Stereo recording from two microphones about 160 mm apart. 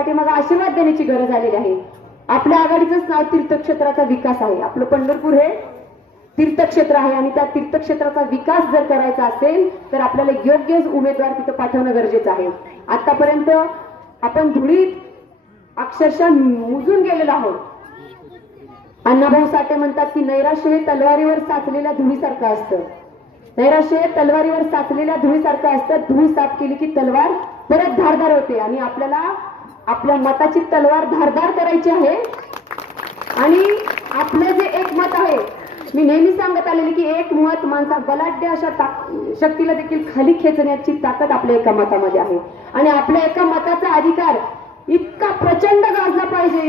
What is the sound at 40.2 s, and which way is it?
A woman's voice, 15° left (ahead or behind).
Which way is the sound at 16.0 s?
15° left (ahead or behind).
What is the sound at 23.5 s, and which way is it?
A woman's voice, 20° left (ahead or behind).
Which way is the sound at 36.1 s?
20° left (ahead or behind).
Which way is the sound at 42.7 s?
20° left (ahead or behind).